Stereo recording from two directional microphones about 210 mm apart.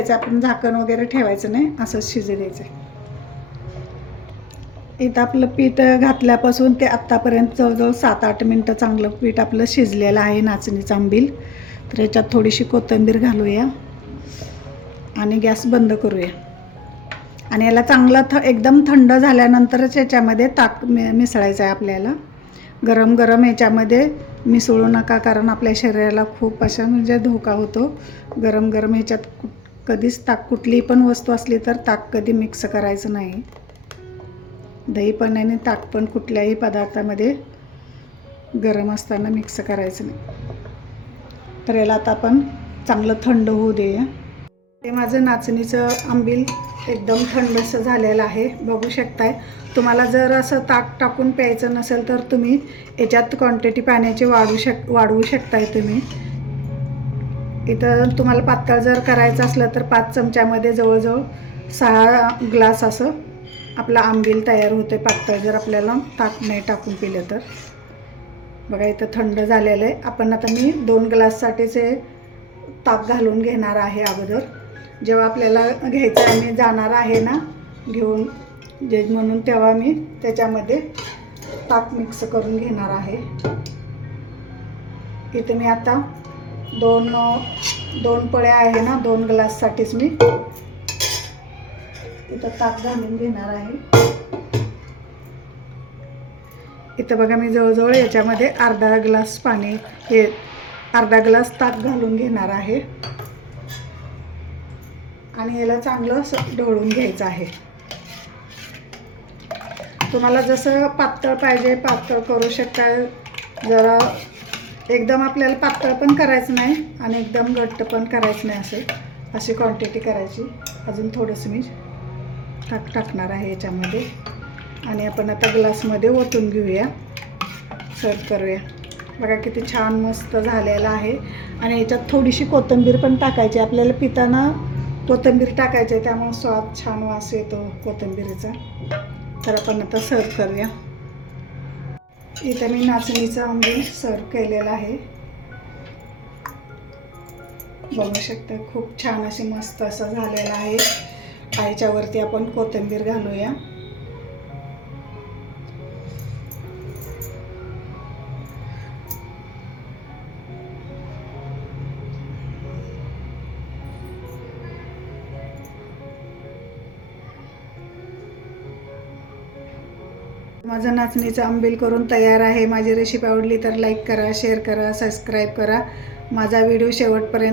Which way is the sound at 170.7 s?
50° right (ahead or behind).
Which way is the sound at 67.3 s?
60° right (ahead or behind).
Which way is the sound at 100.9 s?
55° right (ahead or behind).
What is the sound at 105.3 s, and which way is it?
A woman's voice, 50° right (ahead or behind).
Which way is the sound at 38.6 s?
45° left (ahead or behind).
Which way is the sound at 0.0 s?
50° left (ahead or behind).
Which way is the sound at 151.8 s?
55° right (ahead or behind).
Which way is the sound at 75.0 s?
55° right (ahead or behind).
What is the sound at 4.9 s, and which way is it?
Speech, 45° left (ahead or behind).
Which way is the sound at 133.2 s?
30° right (ahead or behind).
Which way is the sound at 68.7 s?
50° right (ahead or behind).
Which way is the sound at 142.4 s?
55° right (ahead or behind).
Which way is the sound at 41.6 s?
35° left (ahead or behind).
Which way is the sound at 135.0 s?
55° right (ahead or behind).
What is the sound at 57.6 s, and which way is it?
A woman's voice, 55° right (ahead or behind).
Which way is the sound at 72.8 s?
55° right (ahead or behind).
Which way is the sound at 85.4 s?
55° right (ahead or behind).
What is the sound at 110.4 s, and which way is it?
A woman's voice, 55° right (ahead or behind).